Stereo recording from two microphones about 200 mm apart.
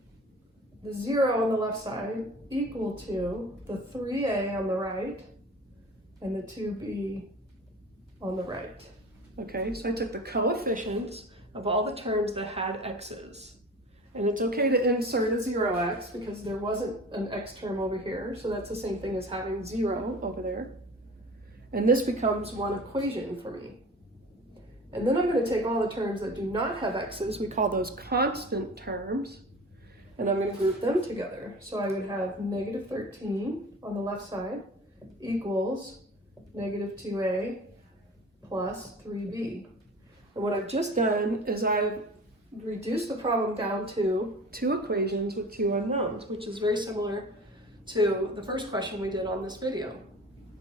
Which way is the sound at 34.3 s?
20° right (ahead or behind).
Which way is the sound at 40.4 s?
30° right (ahead or behind).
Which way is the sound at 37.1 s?
20° right (ahead or behind).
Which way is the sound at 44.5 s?
50° right (ahead or behind).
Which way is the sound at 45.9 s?
30° right (ahead or behind).